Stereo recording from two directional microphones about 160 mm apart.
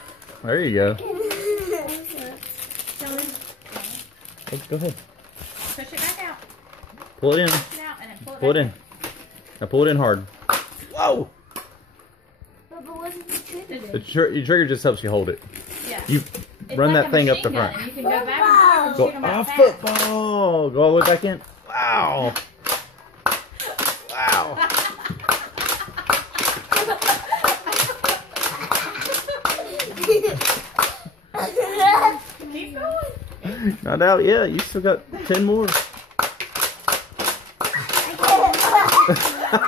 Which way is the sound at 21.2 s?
15° left (ahead or behind).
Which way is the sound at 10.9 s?
15° left (ahead or behind).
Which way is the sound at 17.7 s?
45° left (ahead or behind).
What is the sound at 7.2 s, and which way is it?
Speech, 35° left (ahead or behind).